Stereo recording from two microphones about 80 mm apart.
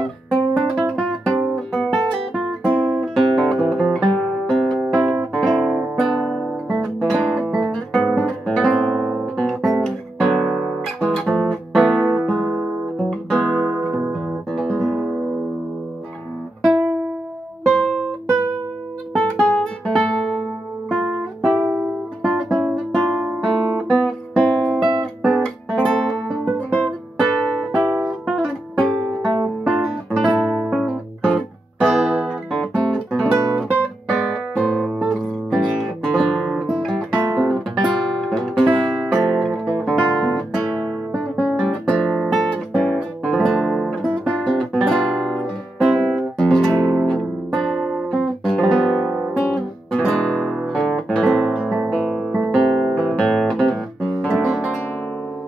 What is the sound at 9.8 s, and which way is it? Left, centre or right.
Guitar, centre.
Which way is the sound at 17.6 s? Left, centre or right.
Centre.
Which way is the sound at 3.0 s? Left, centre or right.
Centre.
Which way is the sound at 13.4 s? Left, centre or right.
Centre.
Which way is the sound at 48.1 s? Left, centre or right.
Centre.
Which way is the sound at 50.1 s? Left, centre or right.
Centre.